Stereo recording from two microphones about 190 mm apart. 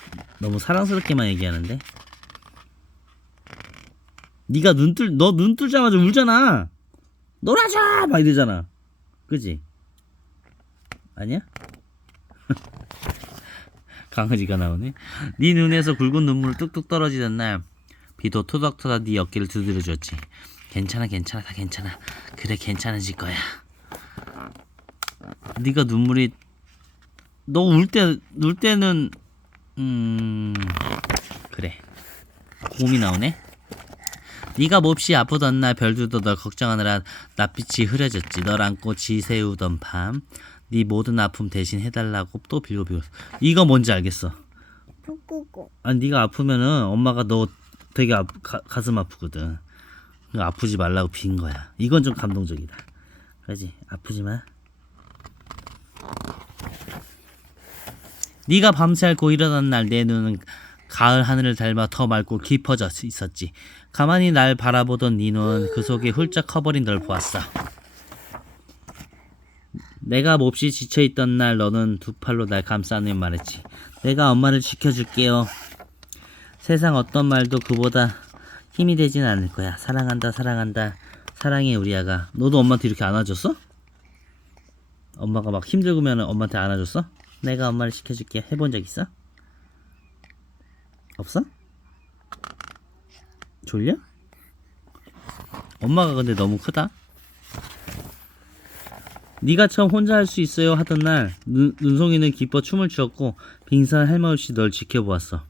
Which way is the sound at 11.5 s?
Centre (ahead or behind).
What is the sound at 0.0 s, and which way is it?
Speech, 10° left (ahead or behind).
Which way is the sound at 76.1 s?
10° left (ahead or behind).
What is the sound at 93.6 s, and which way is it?
Speech, 15° left (ahead or behind).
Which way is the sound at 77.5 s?
15° right (ahead or behind).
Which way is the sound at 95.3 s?
15° right (ahead or behind).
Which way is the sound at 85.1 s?
Centre (ahead or behind).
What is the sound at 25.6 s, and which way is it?
Speech, centre (ahead or behind).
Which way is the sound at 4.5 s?
Centre (ahead or behind).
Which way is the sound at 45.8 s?
10° left (ahead or behind).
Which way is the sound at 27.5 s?
5° left (ahead or behind).